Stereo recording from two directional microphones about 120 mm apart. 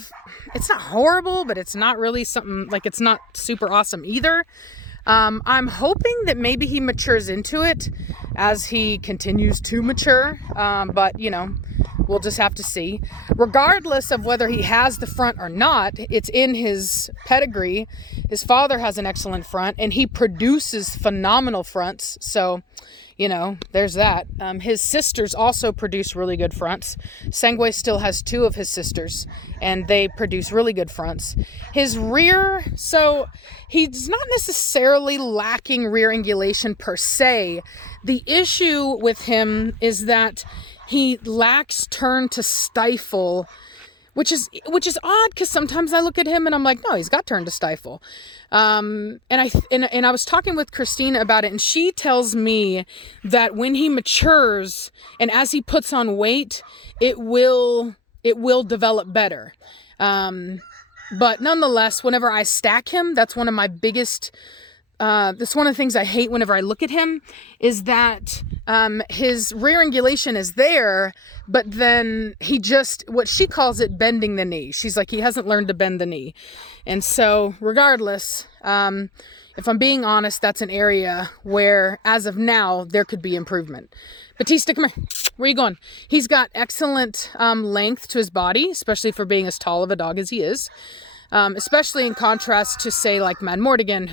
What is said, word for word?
it's not horrible, but it's not really something, like it's not super awesome either. Um, I'm hoping that maybe he matures into it as he continues to mature. Um, but, you know, we'll just have to see. Regardless of whether he has the front or not, it's in his pedigree. His father has an excellent front, and he produces phenomenal fronts. So, you know, there's that. Um, his sisters also produce really good fronts. Sengwe still has two of his sisters, and they produce really good fronts. His rear, so he's not necessarily lacking rear angulation per se. The issue with him is that he lacks turn to stifle, which is which is odd because sometimes I look at him and I'm like, no, he's got turn to stifle. Um, and I and, and I was talking with Christina about it, and she tells me that when he matures and as he puts on weight, it will it will develop better. Um, but nonetheless, whenever I stack him, that's one of my biggest. Uh, that's one of the things I hate whenever I look at him, is that um, his rear angulation is there, but then he just, what she calls it, bending the knee. She's like, he hasn't learned to bend the knee. And so regardless, um, if I'm being honest, that's an area where, as of now, there could be improvement. Batista, come here. Where are you going? He's got excellent um, length to his body, especially for being as tall of a dog as he is. Um, especially in contrast to, say, like Madmortigan,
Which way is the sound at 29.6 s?
20° left (ahead or behind).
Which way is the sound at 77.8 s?
35° left (ahead or behind).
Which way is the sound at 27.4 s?
30° left (ahead or behind).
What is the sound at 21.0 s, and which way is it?
A woman's voice, 20° left (ahead or behind).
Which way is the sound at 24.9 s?
55° left (ahead or behind).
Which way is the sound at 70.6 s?
25° left (ahead or behind).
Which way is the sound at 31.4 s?
25° left (ahead or behind).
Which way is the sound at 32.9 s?
50° left (ahead or behind).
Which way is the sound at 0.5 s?
35° left (ahead or behind).